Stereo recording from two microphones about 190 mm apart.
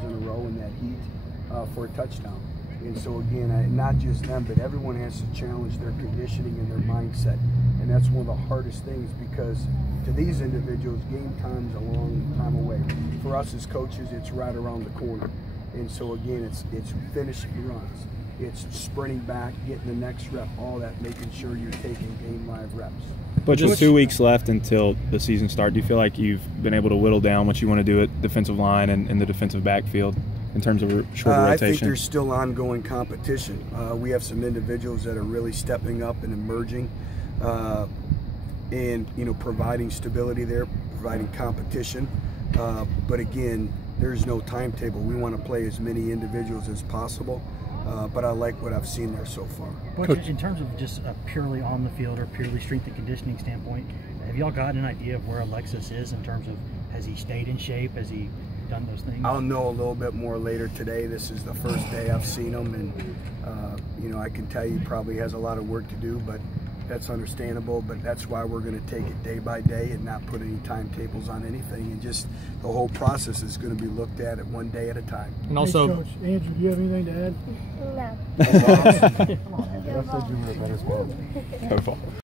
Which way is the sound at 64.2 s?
5° right (ahead or behind).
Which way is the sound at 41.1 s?
Centre (ahead or behind).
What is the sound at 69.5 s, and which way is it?
Speech, 5° right (ahead or behind).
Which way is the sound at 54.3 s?
55° right (ahead or behind).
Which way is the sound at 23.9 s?
40° left (ahead or behind).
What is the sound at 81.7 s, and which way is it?
Speech, 45° left (ahead or behind).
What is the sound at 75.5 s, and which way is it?
Speech, 35° right (ahead or behind).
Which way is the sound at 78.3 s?
35° left (ahead or behind).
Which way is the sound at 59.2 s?
10° right (ahead or behind).